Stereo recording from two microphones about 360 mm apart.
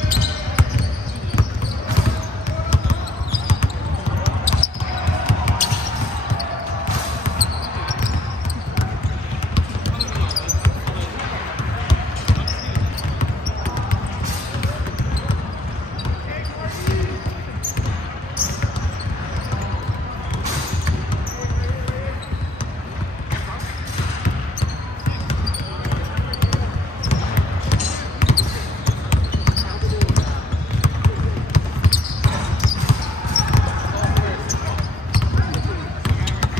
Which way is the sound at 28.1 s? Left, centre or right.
Centre.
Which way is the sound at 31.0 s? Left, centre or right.
Centre.